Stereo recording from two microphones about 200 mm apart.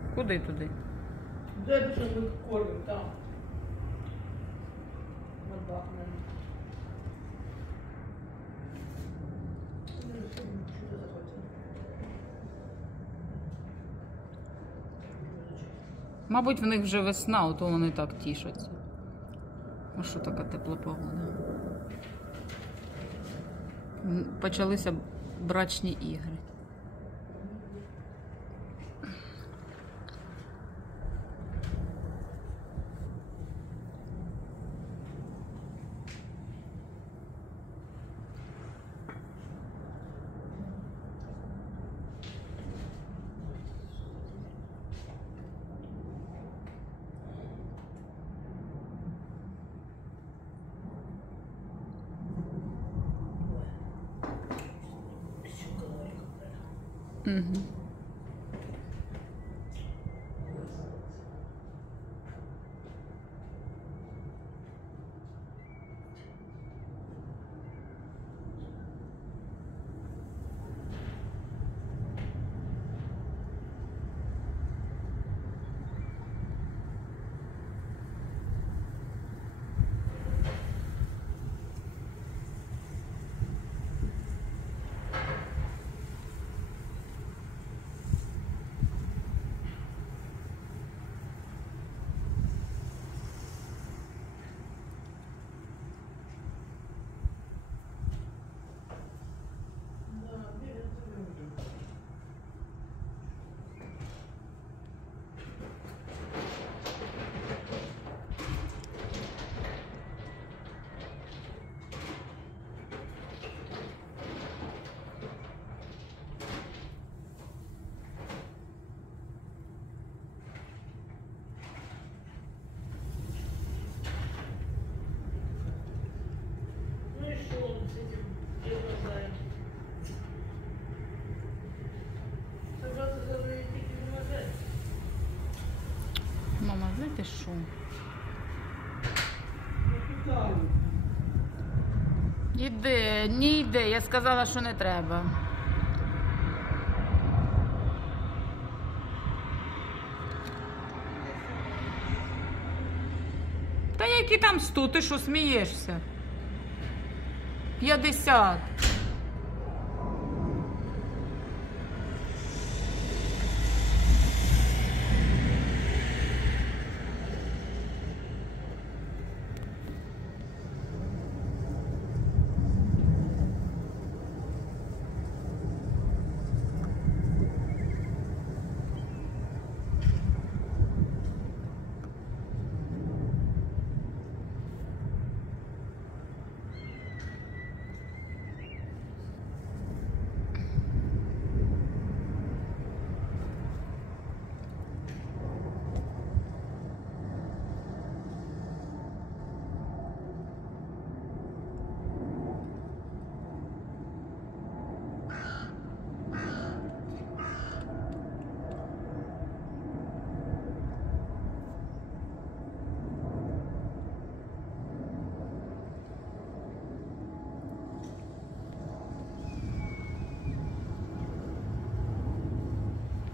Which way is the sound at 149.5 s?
35° right (ahead or behind).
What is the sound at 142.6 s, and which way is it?
A woman's voice, 5° left (ahead or behind).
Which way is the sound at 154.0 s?
5° right (ahead or behind).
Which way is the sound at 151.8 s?
10° left (ahead or behind).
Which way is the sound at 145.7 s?
15° right (ahead or behind).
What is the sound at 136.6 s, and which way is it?
A woman's voice, centre (ahead or behind).